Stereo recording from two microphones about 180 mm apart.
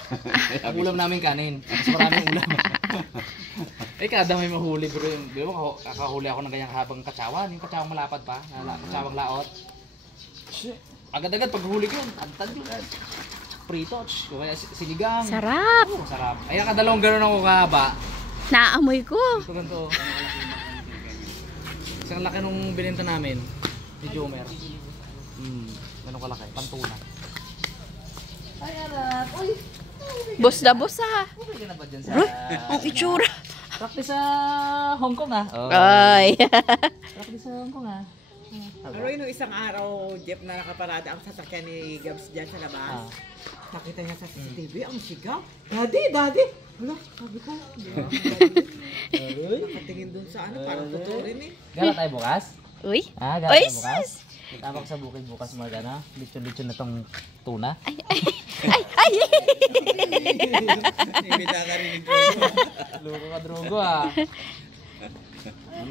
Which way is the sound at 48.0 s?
20° right (ahead or behind).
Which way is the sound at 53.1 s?
15° left (ahead or behind).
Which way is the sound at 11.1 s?
45° right (ahead or behind).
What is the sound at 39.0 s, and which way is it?
Speech, 85° right.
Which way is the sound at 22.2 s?
60° right (ahead or behind).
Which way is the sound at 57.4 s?
25° left (ahead or behind).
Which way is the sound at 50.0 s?
80° right.